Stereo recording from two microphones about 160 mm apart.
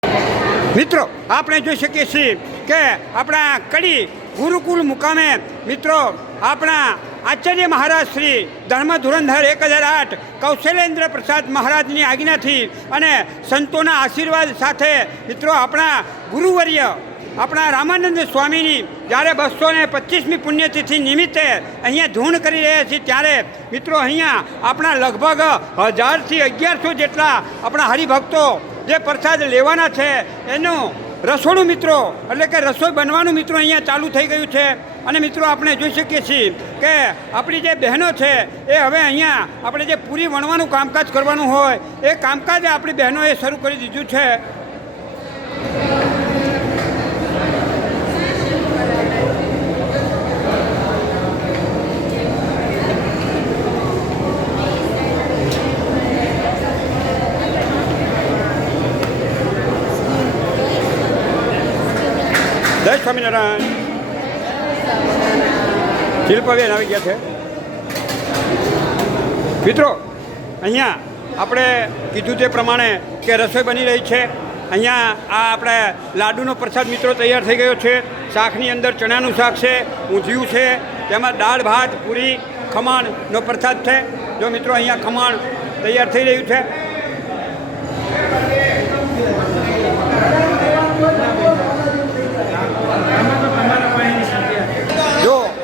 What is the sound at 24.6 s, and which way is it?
A man's voice, 20° right (ahead or behind).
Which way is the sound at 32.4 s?
10° right (ahead or behind).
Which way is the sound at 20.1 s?
20° right (ahead or behind).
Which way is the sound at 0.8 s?
20° right (ahead or behind).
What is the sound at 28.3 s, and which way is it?
A man's voice, 25° right (ahead or behind).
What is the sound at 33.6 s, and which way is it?
A man's voice, 15° right (ahead or behind).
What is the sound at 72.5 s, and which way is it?
A man's voice, 15° right (ahead or behind).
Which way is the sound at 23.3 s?
20° right (ahead or behind).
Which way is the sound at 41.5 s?
10° right (ahead or behind).